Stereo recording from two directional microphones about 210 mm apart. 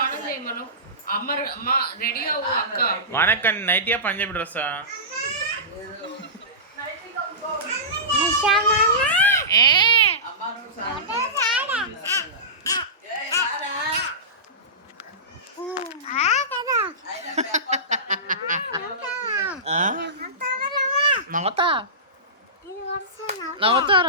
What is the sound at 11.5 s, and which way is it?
Baby laughter, 5° right (ahead or behind).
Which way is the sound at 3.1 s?
10° left (ahead or behind).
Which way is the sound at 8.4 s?
Centre (ahead or behind).